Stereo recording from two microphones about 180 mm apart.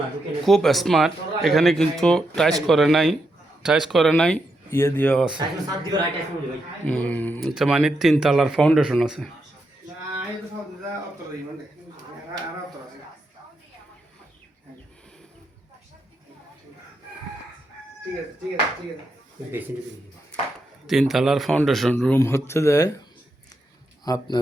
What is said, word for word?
খুব স্মার্ট। এখানে কিন্তু টাচ করে নাই, টাচ করে নাই ইয়ে দেওয়া আছে, এটা মানে তিন তলার ফাউন্ডেশন আছে। তিন তলার ফাউন্ডেশন রুম হচ্ছে যে আপনার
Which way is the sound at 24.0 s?
20° left (ahead or behind).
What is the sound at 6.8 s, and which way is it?
Speech, 10° left (ahead or behind).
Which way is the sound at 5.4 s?
20° right (ahead or behind).